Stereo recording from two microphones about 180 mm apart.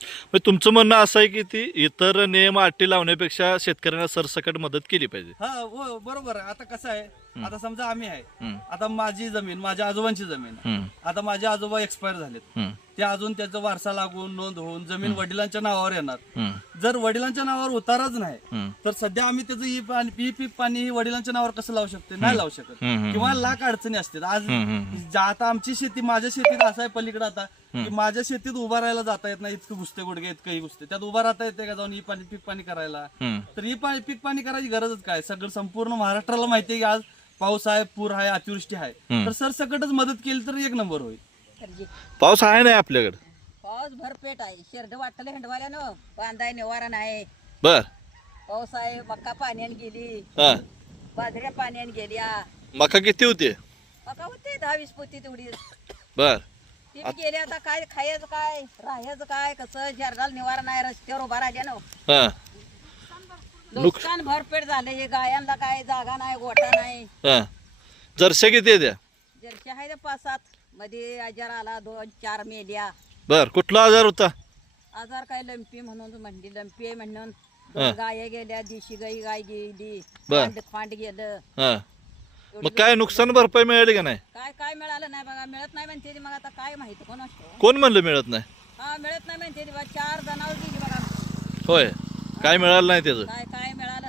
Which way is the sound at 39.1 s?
5° left (ahead or behind).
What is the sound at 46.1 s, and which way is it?
Speech, 50° left (ahead or behind).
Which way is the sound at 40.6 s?
25° left (ahead or behind).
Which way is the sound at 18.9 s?
30° left (ahead or behind).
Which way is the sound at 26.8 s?
25° left (ahead or behind).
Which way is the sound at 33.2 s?
Centre (ahead or behind).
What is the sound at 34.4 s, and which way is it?
Speech, 25° left (ahead or behind).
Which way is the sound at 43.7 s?
40° left (ahead or behind).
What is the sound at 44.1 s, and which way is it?
Speech, 25° left (ahead or behind).